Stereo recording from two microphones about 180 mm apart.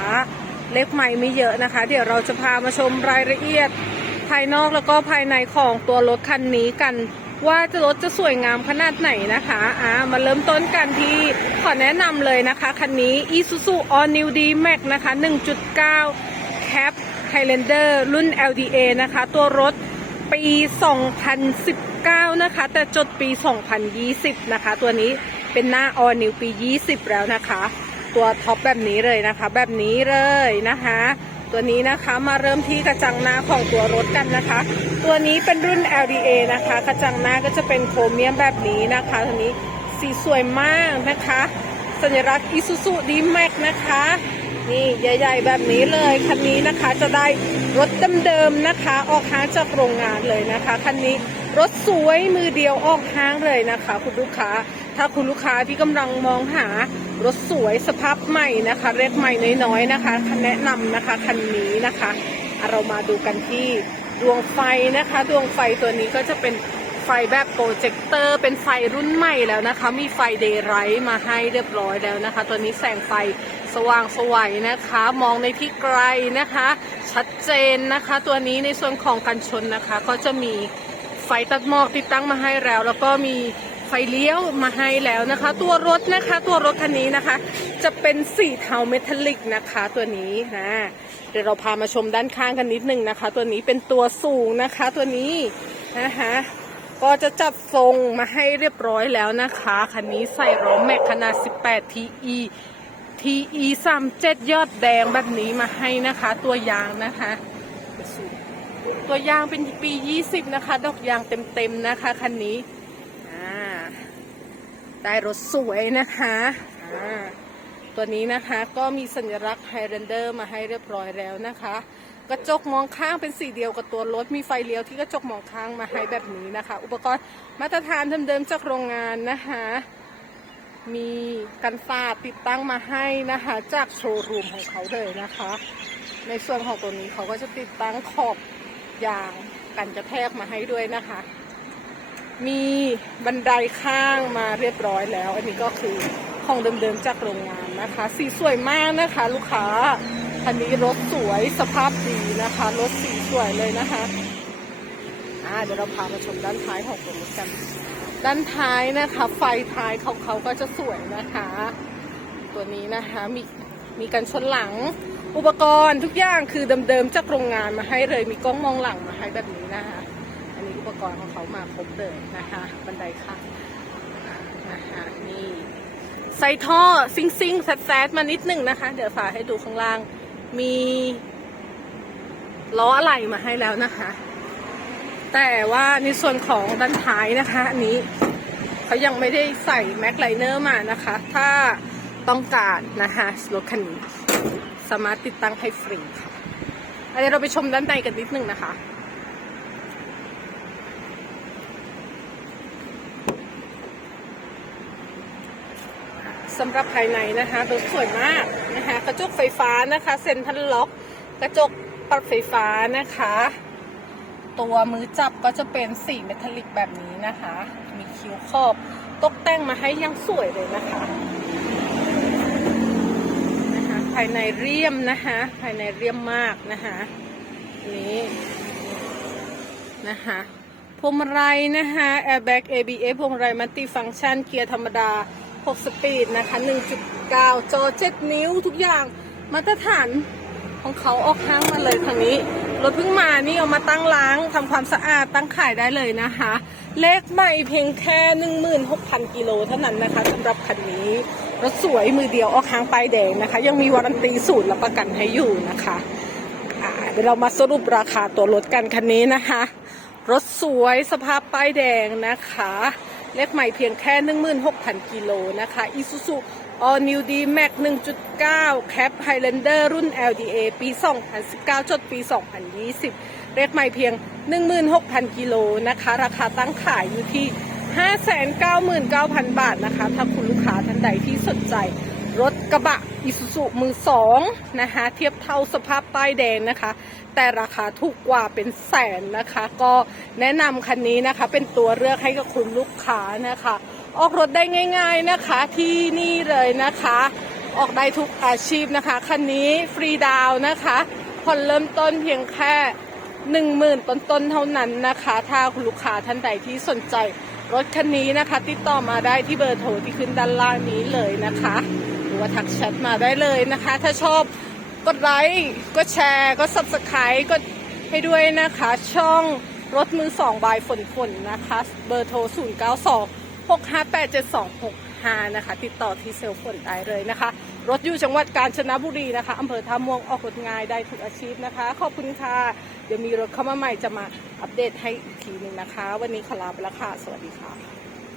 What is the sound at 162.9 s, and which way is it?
A woman's voice, 5° left (ahead or behind).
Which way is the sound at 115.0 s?
10° left (ahead or behind).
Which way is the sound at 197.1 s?
Centre (ahead or behind).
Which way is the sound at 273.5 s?
Centre (ahead or behind).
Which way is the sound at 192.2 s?
20° left (ahead or behind).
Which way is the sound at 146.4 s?
10° left (ahead or behind).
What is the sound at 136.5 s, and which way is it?
Speech, 5° right (ahead or behind).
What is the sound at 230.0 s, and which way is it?
Speech, centre (ahead or behind).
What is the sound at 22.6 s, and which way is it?
A woman's voice, 10° left (ahead or behind).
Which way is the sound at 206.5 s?
Centre (ahead or behind).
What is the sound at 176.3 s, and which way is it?
Speech, 5° left (ahead or behind).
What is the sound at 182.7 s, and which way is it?
A woman's voice, centre (ahead or behind).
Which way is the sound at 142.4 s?
5° left (ahead or behind).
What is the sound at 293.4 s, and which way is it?
Speech, 10° left (ahead or behind).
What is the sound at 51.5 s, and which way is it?
Speech, 5° left (ahead or behind).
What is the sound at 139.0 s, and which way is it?
Speech, centre (ahead or behind).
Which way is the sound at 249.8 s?
35° left (ahead or behind).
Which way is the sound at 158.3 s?
Centre (ahead or behind).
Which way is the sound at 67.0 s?
Centre (ahead or behind).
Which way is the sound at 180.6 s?
Centre (ahead or behind).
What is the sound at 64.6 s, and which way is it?
A woman's voice, 5° left (ahead or behind).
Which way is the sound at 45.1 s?
5° left (ahead or behind).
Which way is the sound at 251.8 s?
5° left (ahead or behind).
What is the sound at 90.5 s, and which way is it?
Speech, 5° left (ahead or behind).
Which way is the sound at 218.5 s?
5° right (ahead or behind).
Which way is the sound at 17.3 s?
5° left (ahead or behind).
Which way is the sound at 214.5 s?
Centre (ahead or behind).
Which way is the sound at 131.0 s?
10° right (ahead or behind).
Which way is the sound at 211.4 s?
5° left (ahead or behind).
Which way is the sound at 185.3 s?
5° left (ahead or behind).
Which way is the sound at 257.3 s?
Centre (ahead or behind).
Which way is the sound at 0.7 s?
10° left (ahead or behind).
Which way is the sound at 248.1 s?
30° left (ahead or behind).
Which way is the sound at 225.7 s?
Centre (ahead or behind).